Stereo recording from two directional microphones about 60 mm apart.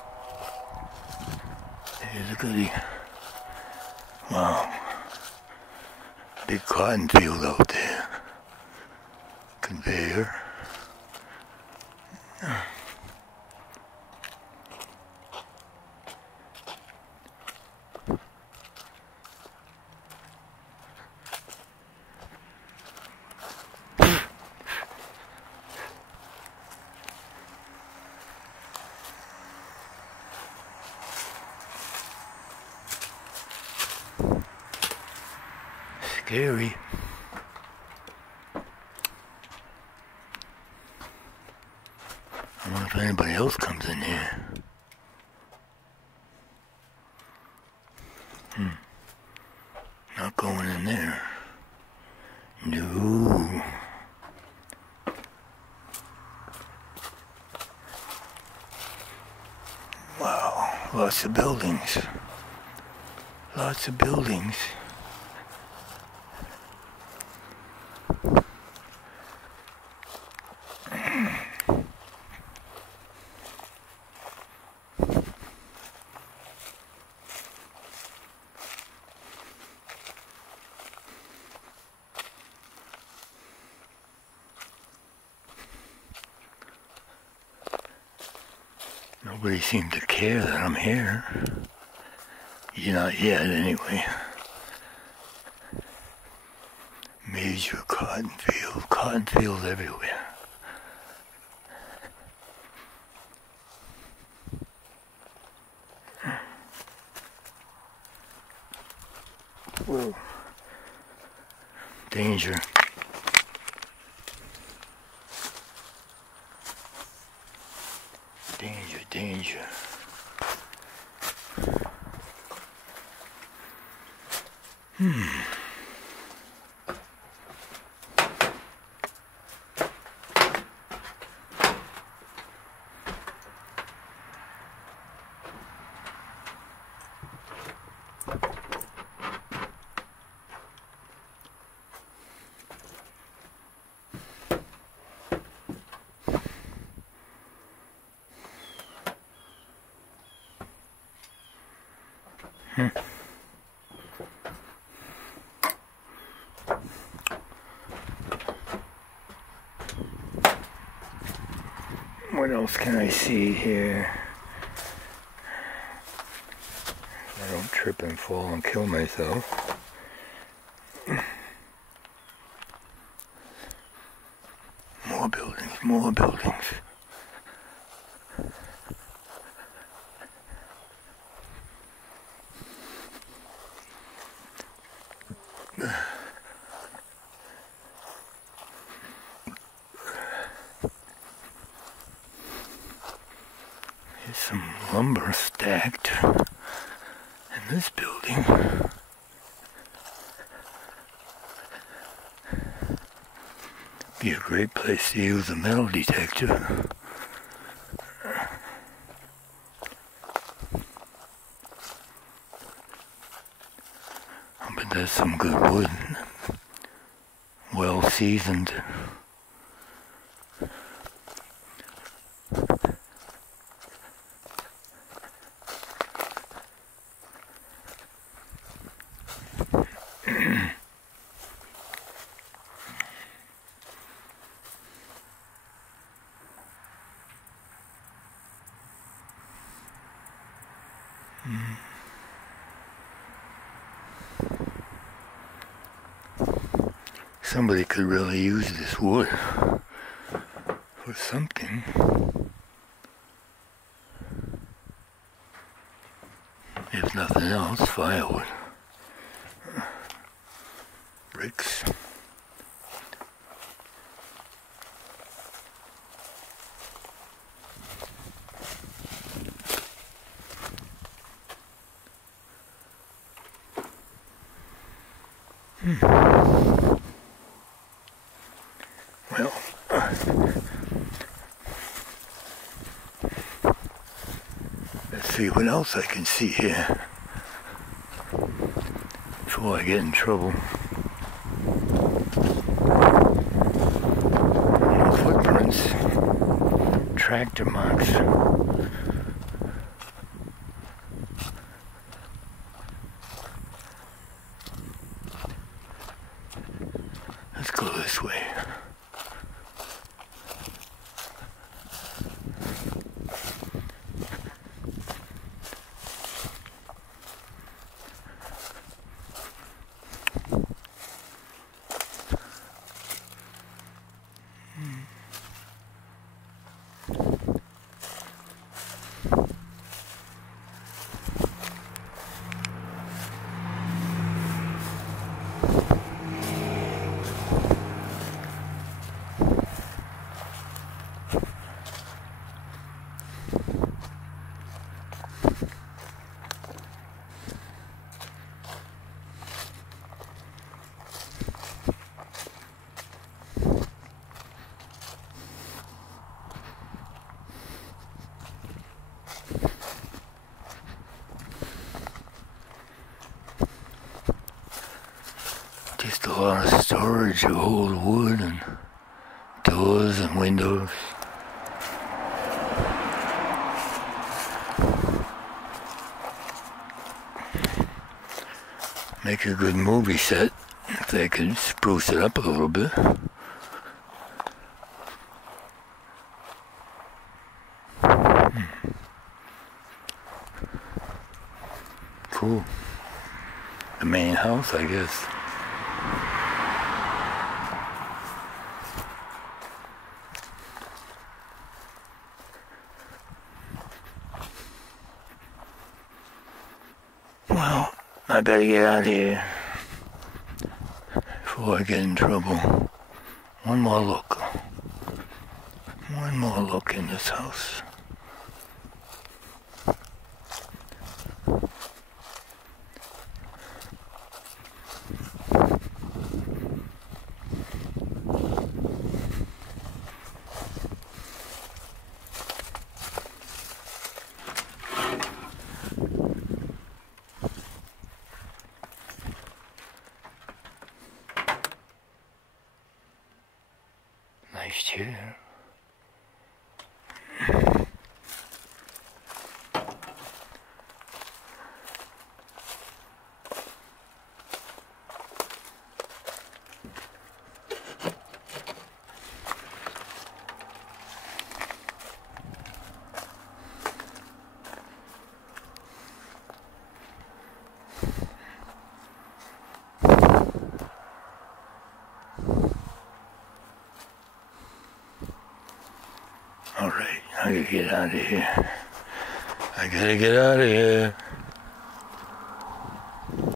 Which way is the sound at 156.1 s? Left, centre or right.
Left.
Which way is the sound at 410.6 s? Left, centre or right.
Centre.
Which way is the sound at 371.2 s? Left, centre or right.
Centre.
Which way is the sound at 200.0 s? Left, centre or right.
Centre.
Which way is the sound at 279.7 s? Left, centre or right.
Left.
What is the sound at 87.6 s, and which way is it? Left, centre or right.
Walk, left.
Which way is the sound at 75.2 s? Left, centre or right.
Centre.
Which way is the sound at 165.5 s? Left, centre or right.
Left.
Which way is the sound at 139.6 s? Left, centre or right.
Centre.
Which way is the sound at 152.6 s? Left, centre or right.
Left.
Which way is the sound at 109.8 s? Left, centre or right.
Left.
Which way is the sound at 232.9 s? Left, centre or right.
Left.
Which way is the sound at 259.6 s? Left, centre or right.
Left.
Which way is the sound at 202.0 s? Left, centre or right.
Centre.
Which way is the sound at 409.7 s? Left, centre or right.
Centre.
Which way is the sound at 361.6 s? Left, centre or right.
Centre.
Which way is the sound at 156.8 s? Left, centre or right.
Left.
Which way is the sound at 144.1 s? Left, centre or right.
Centre.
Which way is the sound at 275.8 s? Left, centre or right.
Centre.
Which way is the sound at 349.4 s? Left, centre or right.
Centre.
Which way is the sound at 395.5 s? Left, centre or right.
Right.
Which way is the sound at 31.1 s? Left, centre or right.
Centre.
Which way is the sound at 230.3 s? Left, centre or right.
Left.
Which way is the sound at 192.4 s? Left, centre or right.
Left.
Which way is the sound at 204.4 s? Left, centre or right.
Left.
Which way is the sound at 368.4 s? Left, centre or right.
Left.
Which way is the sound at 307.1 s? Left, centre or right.
Centre.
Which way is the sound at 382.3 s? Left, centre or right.
Left.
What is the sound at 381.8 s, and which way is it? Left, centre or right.
Speech, centre.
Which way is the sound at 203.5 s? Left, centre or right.
Centre.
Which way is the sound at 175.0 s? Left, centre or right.
Centre.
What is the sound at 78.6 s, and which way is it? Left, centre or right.
Walk, left.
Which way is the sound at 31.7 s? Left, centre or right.
Left.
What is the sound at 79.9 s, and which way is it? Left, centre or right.
Walk, centre.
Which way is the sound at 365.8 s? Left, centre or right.
Left.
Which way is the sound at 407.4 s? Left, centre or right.
Centre.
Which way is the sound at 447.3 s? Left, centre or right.
Centre.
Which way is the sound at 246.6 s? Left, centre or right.
Left.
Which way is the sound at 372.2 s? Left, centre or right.
Right.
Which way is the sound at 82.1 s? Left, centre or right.
Centre.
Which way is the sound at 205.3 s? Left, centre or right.
Centre.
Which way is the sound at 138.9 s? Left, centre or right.
Centre.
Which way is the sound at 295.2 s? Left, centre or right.
Left.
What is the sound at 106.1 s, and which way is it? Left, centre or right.
Walk, left.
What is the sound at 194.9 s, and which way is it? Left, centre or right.
Speech, left.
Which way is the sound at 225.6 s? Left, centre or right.
Centre.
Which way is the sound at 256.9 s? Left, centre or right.
Centre.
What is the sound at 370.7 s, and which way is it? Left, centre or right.
Speech, right.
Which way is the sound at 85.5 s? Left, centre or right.
Centre.